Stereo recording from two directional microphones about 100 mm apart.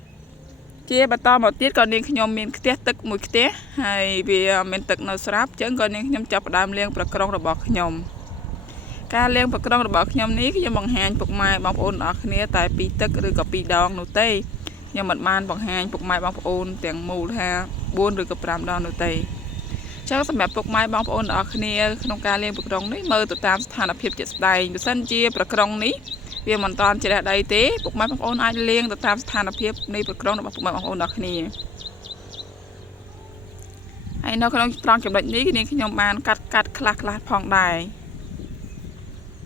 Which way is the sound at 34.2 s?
20° left (ahead or behind).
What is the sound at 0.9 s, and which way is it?
Speech, 35° left (ahead or behind).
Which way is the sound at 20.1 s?
10° left (ahead or behind).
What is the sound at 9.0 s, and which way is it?
Speech, 20° left (ahead or behind).